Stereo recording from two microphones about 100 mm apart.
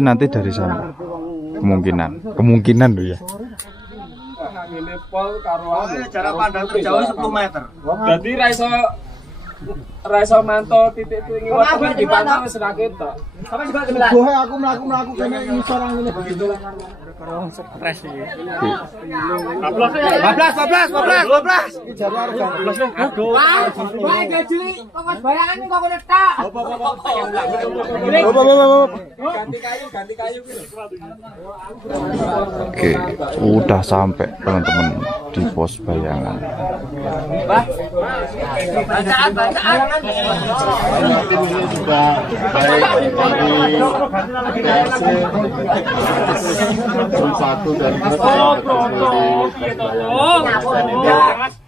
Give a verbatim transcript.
Nanti dari sana kemungkinan kemungkinan loh ya. Jarak pandang terjauh sepuluh meter. Jadi raiso raiso manto titik tinggi waktu di pantai sedikit toh. Sampai juga kebelah. Gue aku melaku melaku kene ini seorang ini begitu. Kurang stres ini. empat belas, empat belas, empat belas, empat belas. Jarak empat belas. Aduh. Wah, gaji pokok bayangan kok kok tak. Ganti kayu, ganti kayu gitu. Oke, udah sampai teman-teman di pos bayangan. Bacaan, bacaan. Juga baik dari satu dan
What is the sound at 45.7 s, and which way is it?
Speech, 30° left (ahead or behind).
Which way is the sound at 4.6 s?
45° right (ahead or behind).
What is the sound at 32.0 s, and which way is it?
A man's voice, centre (ahead or behind).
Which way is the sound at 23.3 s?
45° right (ahead or behind).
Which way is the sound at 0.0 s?
5° left (ahead or behind).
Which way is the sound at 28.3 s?
45° left (ahead or behind).